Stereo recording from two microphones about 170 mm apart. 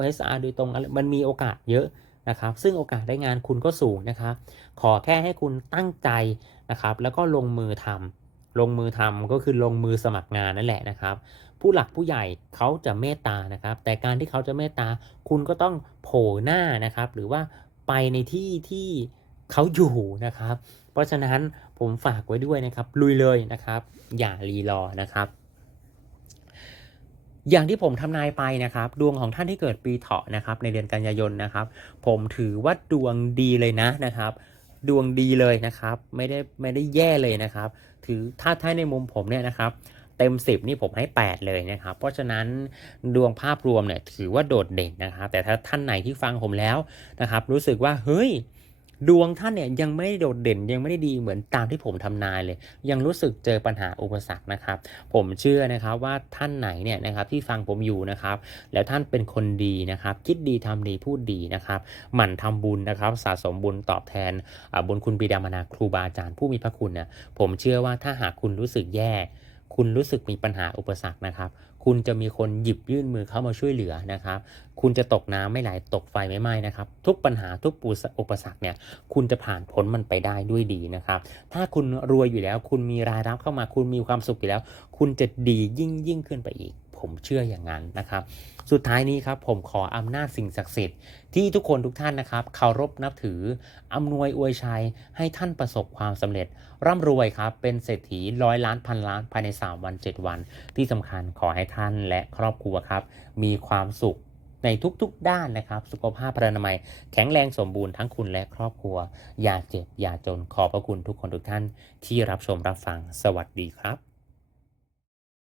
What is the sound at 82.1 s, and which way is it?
Speech, 15° right (ahead or behind).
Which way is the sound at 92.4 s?
Centre (ahead or behind).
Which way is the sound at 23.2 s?
30° right (ahead or behind).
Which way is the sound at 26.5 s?
10° right (ahead or behind).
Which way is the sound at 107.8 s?
5° right (ahead or behind).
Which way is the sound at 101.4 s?
10° right (ahead or behind).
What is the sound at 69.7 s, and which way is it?
Speech, 10° right (ahead or behind).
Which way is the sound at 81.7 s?
5° right (ahead or behind).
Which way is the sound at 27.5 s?
5° right (ahead or behind).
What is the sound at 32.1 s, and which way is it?
Speech, centre (ahead or behind).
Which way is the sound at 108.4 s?
20° right (ahead or behind).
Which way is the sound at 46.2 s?
5° right (ahead or behind).